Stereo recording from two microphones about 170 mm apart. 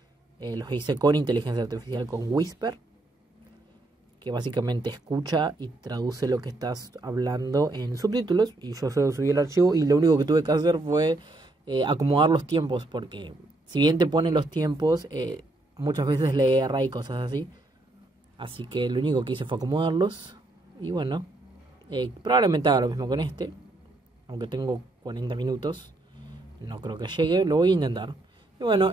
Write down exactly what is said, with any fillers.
Eh, los hice con inteligencia artificial, con Whisper, que básicamente escucha y traduce lo que estás hablando en subtítulos. Y yo solo subí el archivo y lo único que tuve que hacer fue eh, acomodar los tiempos, porque si bien te pone los tiempos, eh, muchas veces le erra y cosas así. Así que lo único que hice fue acomodarlos. Y bueno, eh, probablemente haga lo mismo con este. Aunque tengo cuarenta minutos, no creo que llegue, lo voy a intentar. Y bueno,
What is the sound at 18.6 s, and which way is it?
Speech, 25° right (ahead or behind).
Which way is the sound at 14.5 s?
25° right (ahead or behind).